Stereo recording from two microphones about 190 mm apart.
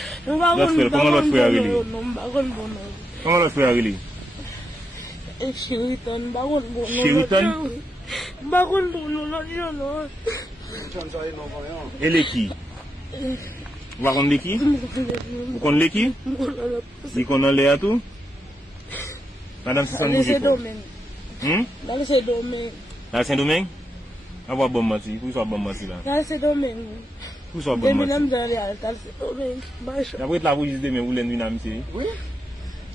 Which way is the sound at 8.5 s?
10° left (ahead or behind).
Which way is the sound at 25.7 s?
15° left (ahead or behind).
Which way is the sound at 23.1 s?
Centre (ahead or behind).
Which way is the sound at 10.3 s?
15° left (ahead or behind).